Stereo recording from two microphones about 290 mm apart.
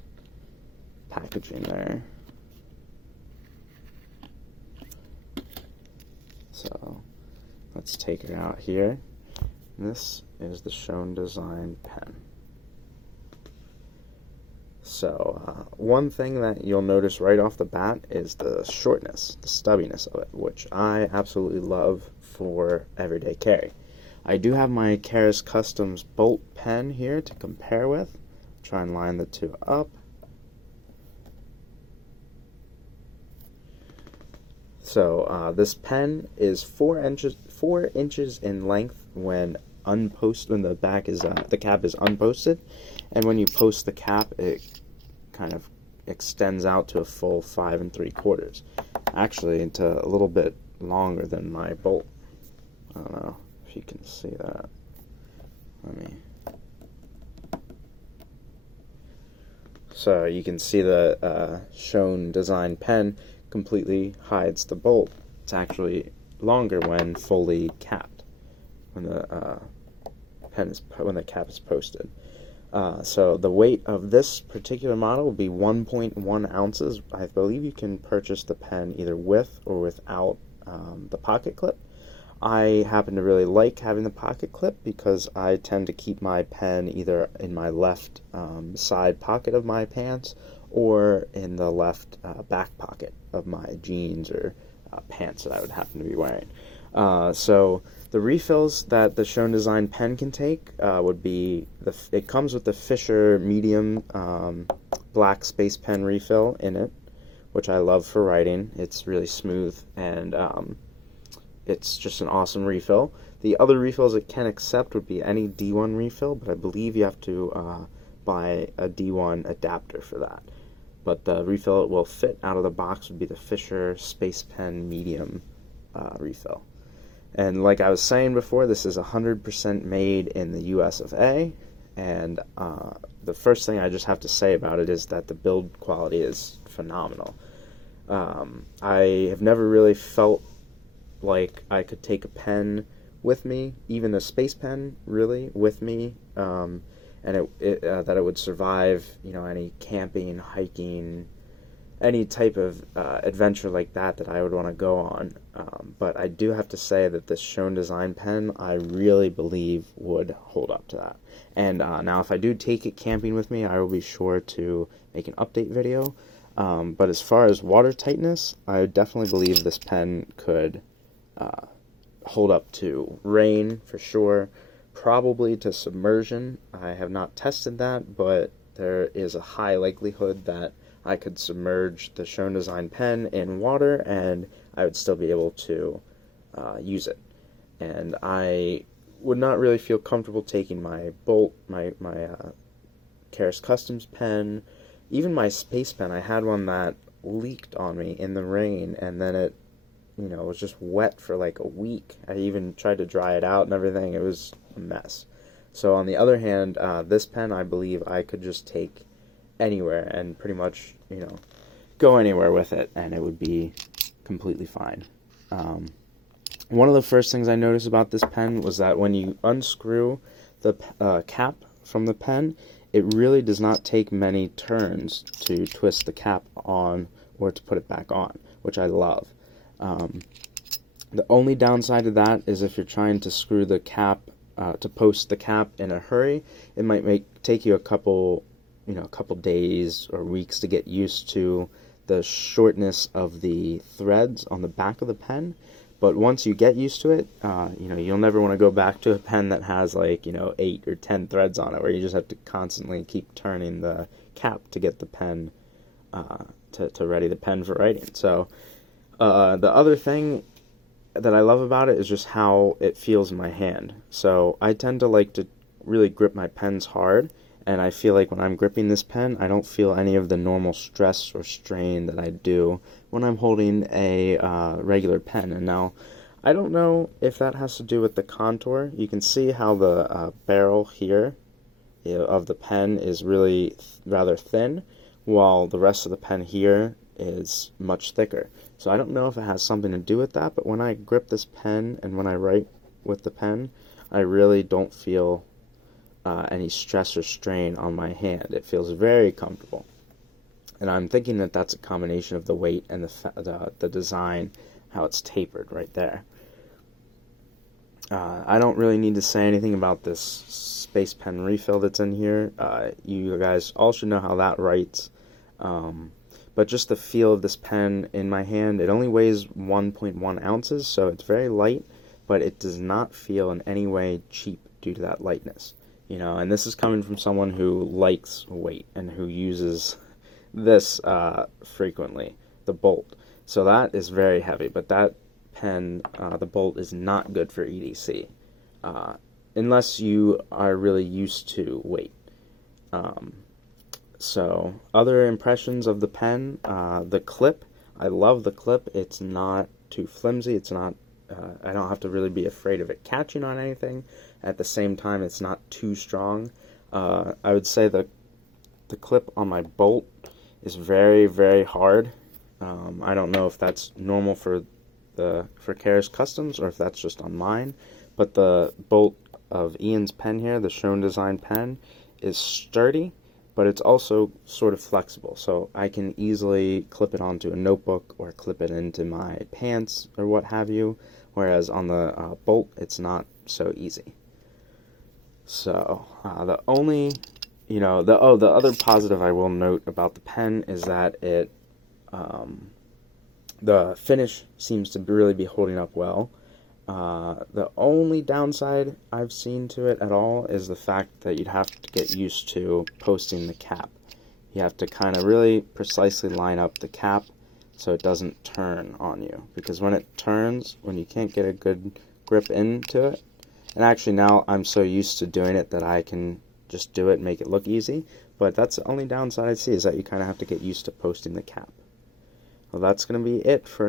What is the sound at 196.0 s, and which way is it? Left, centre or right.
Speech, centre.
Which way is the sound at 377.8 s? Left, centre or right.
Centre.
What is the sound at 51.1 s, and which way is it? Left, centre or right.
Speech, centre.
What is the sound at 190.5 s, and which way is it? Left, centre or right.
Speech, centre.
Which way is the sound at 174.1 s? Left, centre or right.
Centre.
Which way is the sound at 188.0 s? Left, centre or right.
Centre.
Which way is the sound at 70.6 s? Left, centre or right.
Centre.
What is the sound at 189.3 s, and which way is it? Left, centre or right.
Speech, centre.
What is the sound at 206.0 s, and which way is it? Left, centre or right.
Speech, centre.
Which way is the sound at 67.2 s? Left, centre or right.
Right.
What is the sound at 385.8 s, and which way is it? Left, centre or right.
Speech, centre.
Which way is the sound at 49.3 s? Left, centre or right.
Centre.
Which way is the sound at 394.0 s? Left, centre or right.
Centre.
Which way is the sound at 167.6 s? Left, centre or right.
Centre.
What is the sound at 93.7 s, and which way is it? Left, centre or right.
Speech, centre.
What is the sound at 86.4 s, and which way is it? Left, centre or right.
Speech, centre.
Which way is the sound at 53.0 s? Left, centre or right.
Centre.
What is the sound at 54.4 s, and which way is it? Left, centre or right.
Speech, centre.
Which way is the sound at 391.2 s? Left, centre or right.
Centre.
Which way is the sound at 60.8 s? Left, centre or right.
Centre.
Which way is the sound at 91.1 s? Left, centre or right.
Centre.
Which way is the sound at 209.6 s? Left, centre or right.
Centre.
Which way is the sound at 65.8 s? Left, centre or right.
Right.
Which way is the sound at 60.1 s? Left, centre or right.
Centre.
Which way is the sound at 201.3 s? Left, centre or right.
Centre.